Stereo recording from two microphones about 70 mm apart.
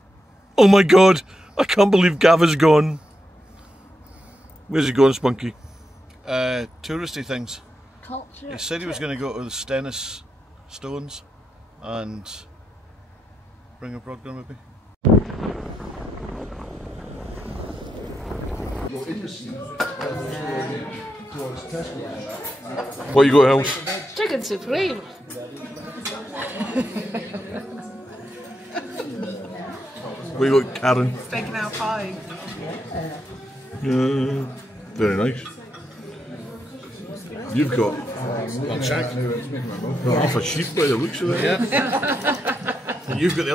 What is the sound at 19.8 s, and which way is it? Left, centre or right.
Music, centre.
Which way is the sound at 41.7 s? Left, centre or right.
Right.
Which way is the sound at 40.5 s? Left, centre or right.
Left.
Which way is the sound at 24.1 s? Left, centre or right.
Centre.